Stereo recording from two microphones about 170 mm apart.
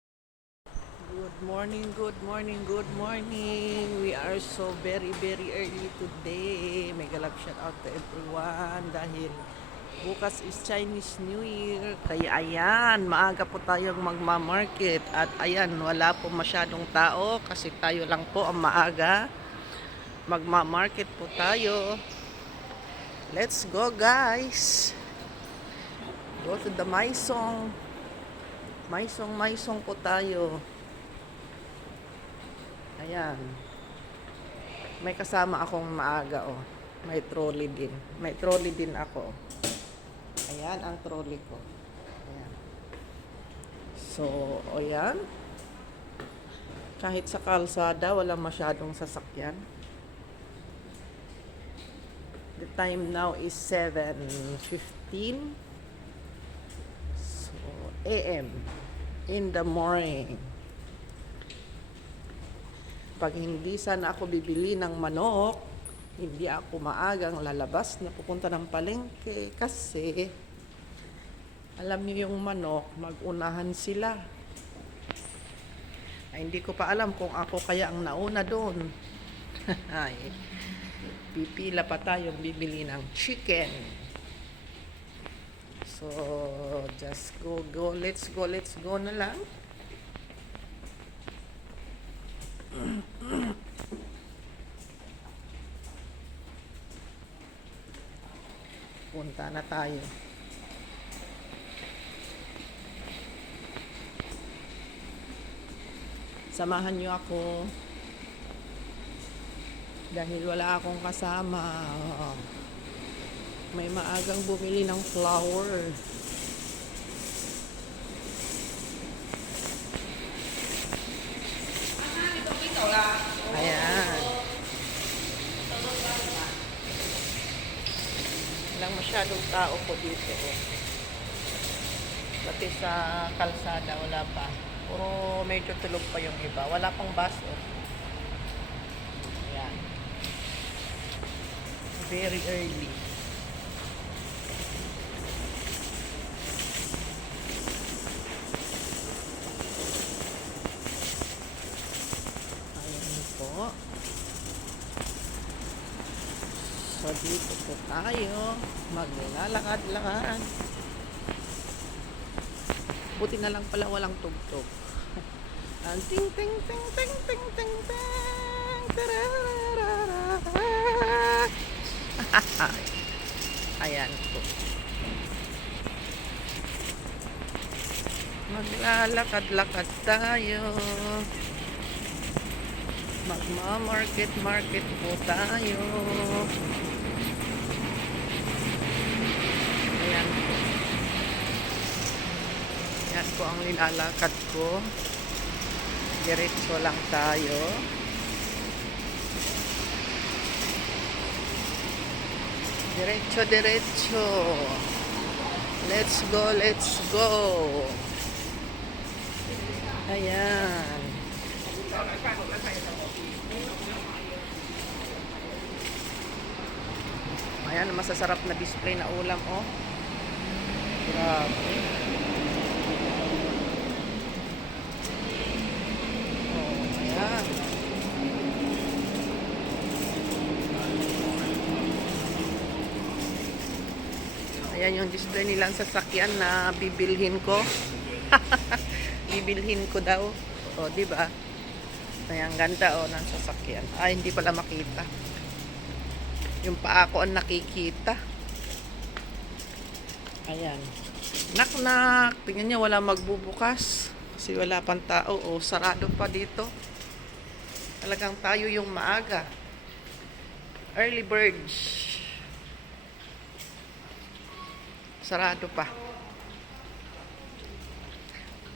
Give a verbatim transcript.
Good morning, good morning, good morning. We are so very, very early today. Mega love shout out to everyone dahil bukas is Chinese New Year. Kaya ayan, maaga po tayong magmamarket. At ayan, wala po masyadong tao kasi tayo lang po ang maaga. Magmamarket po tayo. Let's go guys. Go to the Maisong. Maisong, Maisong po tayo. Ayan. May kasama akong maaga, oh. May trolley din. May trolley din ako. Ayan ang trolley ko. Ayan. So, ayan. Kahit sa kalsada, walang masyadong sasakyan. The time now is seven fifteen A M in the morning. Pag hindi sana ako bibili ng manok, hindi ako maagang lalabas na pupunta ng palengke kasi alam niyo yung manok, mag-unahan sila. Ay, hindi ko pa alam kung ako kaya ang nauna doon. Ay, pipila pa tayong bibili ng chicken. So, just go, go, let's go, let's go na lang. Punta na tayo. Samahan niyo ako. Dahil wala akong kasama. May maagang bumili ng flour. Ayan. Walang masyadong tao po dito. Pati sa kalsada, wala pa. Puro medyo tulog pa yung iba. Wala pang bus. Oh. Ayan. Very early. So, dito po tayo maglalakad-lakad. Buti na lang pala walang tugtog. Ang ting ting ting ting ting ting ting. Ayan po. Maglalakad-lakad tayo. Magma-market-market po tayo. Ayan po. Ayan po ang nilalakad ko. Diretso lang tayo. Diretso, diretso. Let's go, let's go. Ayan. Ayan, masasarap na display na ulam, oh. Grabe. Oh, ayan. Ayan yung display nilang sasakyan na bibilhin ko. Bibilhin ko daw. Oh, di ba? Ayan, ganda, oh, ng sasakyan. Ay, hindi pala makita. Yung paa ko ang nakikita. Ayan. Nak-nak. Tingnan niyo, wala magbubukas. Kasi wala pang tao. O, sarado pa dito. Talagang tayo yung maaga. Early birds. Sarado pa.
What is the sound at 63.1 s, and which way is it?
A woman's voice, 20° left (ahead or behind).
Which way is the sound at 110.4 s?
35° left (ahead or behind).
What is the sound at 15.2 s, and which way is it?
Speech, 15° left (ahead or behind).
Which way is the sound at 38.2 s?
15° left (ahead or behind).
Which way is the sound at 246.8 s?
25° left (ahead or behind).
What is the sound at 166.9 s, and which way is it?
Speech, 25° left (ahead or behind).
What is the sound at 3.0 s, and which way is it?
Speech, 15° left (ahead or behind).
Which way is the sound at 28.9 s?
15° left (ahead or behind).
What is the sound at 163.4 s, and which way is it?
Speech, 35° left (ahead or behind).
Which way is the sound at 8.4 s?
15° left (ahead or behind).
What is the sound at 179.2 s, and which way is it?
Speech, 15° left (ahead or behind).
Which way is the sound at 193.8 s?
15° left (ahead or behind).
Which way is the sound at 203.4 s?
15° left (ahead or behind).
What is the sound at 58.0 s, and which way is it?
A woman's voice, 15° left (ahead or behind).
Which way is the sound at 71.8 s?
25° left (ahead or behind).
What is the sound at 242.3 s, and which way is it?
Speech, 5° left (ahead or behind).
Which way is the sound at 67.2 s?
25° left (ahead or behind).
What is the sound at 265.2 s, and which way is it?
Speech, 25° left (ahead or behind).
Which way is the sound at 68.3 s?
40° left (ahead or behind).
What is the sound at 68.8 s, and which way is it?
Speech, 20° left (ahead or behind).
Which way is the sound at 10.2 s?
15° left (ahead or behind).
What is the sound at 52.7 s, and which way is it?
A woman's voice, 20° left (ahead or behind).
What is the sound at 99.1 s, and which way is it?
Speech, 15° left (ahead or behind).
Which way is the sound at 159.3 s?
25° left (ahead or behind).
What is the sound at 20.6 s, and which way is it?
Speech, 10° left (ahead or behind).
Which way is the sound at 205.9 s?
20° left (ahead or behind).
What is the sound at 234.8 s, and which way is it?
Speech, 20° left (ahead or behind).